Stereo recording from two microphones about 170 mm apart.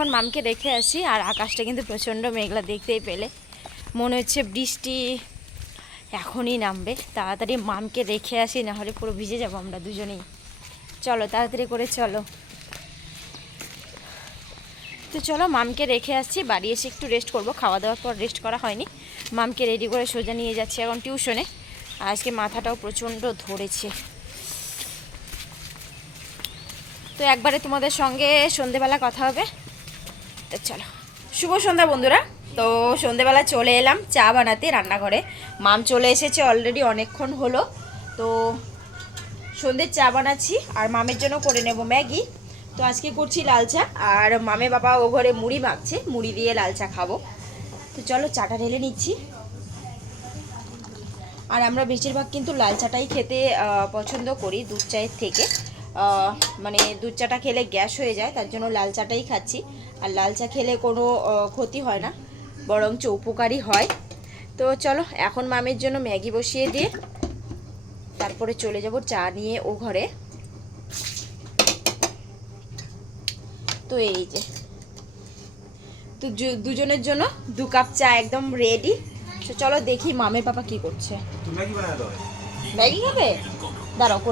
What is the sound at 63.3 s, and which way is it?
A woman's voice, 5° left (ahead or behind).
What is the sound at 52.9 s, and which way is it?
A woman's voice, 15° right (ahead or behind).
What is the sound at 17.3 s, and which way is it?
A woman's voice, 20° left (ahead or behind).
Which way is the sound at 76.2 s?
30° right (ahead or behind).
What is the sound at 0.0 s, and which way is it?
A woman's voice, 10° left (ahead or behind).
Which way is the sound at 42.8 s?
45° right (ahead or behind).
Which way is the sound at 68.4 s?
5° right (ahead or behind).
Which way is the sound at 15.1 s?
5° left (ahead or behind).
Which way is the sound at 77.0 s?
15° right (ahead or behind).